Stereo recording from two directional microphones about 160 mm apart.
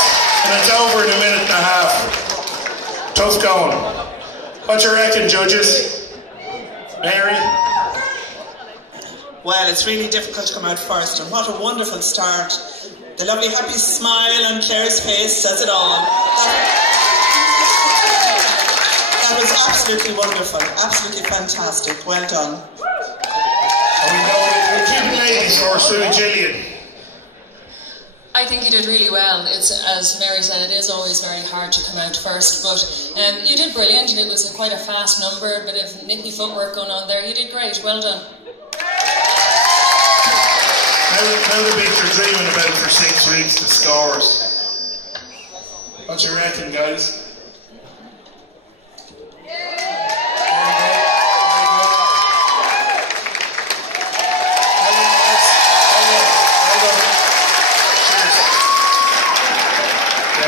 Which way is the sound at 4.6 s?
15° right (ahead or behind).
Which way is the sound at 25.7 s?
15° right (ahead or behind).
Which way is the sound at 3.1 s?
15° right (ahead or behind).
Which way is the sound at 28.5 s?
15° right (ahead or behind).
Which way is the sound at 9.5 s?
15° right (ahead or behind).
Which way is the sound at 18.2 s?
40° right (ahead or behind).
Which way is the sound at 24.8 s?
35° right (ahead or behind).